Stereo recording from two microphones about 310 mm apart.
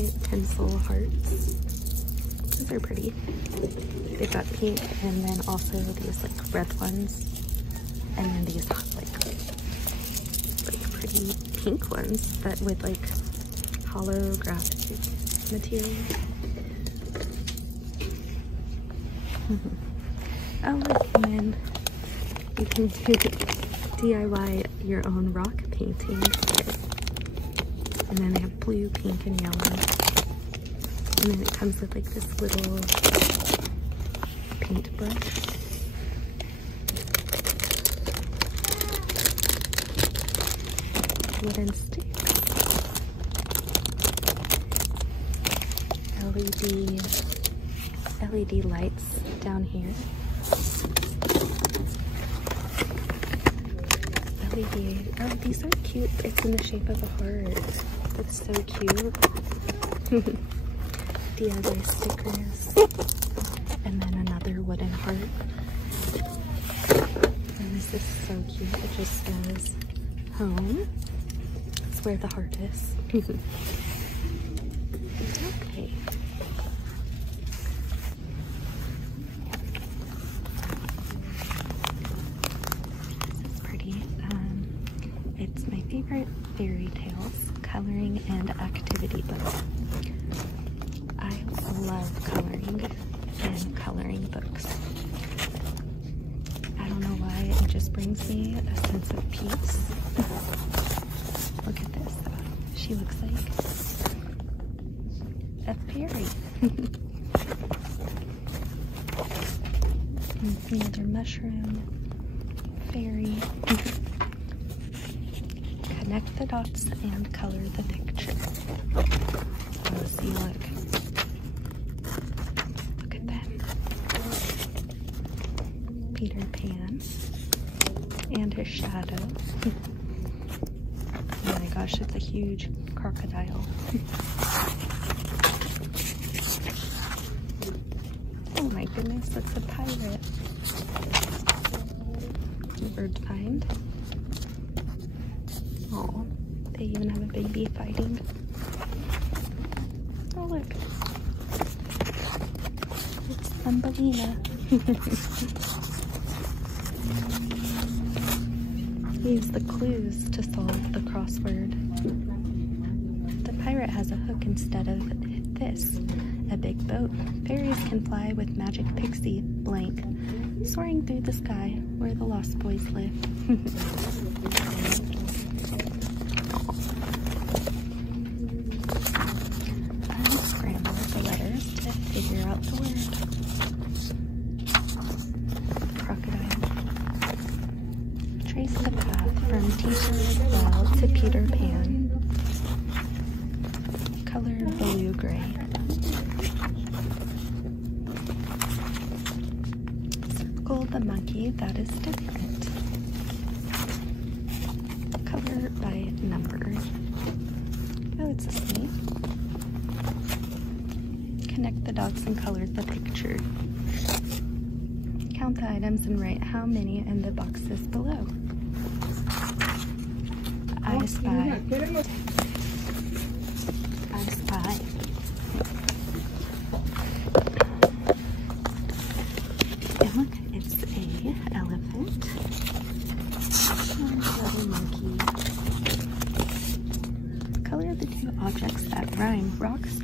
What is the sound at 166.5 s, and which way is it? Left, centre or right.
A woman's voice, centre.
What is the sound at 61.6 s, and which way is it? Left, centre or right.
Speech, centre.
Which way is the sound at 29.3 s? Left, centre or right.
Centre.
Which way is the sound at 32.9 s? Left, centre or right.
Centre.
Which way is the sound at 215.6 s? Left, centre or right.
Centre.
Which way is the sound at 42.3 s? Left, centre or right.
Centre.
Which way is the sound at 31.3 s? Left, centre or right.
Centre.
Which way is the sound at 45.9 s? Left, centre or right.
Centre.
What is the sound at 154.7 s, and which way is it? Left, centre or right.
A woman's voice, centre.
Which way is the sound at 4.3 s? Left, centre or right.
Centre.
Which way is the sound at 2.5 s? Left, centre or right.
Centre.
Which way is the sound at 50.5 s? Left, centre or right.
Centre.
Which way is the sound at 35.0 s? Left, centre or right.
Centre.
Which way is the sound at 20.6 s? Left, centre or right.
Centre.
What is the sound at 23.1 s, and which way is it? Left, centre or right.
Speech, centre.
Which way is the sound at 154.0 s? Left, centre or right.
Centre.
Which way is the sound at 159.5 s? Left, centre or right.
Centre.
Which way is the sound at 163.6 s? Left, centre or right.
Centre.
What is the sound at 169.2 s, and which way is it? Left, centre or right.
Music, centre.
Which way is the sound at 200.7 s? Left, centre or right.
Centre.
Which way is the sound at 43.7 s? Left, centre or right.
Centre.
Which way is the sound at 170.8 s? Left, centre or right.
Centre.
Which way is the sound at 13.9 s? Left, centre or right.
Centre.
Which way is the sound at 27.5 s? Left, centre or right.
Centre.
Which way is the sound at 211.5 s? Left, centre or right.
Centre.